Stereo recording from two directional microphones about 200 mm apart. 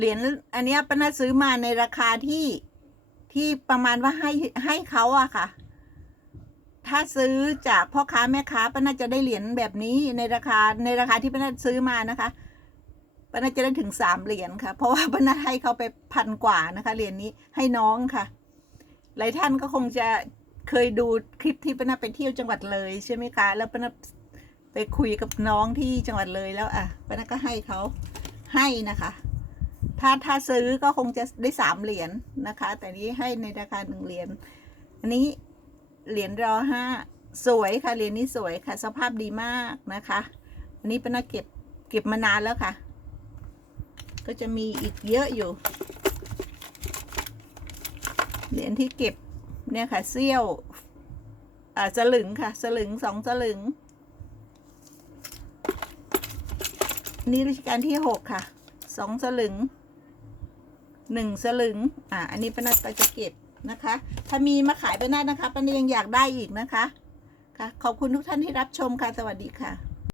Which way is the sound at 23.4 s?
15° right (ahead or behind).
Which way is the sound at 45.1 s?
20° right (ahead or behind).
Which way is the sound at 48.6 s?
10° right (ahead or behind).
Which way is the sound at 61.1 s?
10° right (ahead or behind).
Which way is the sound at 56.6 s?
30° right (ahead or behind).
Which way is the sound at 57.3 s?
10° right (ahead or behind).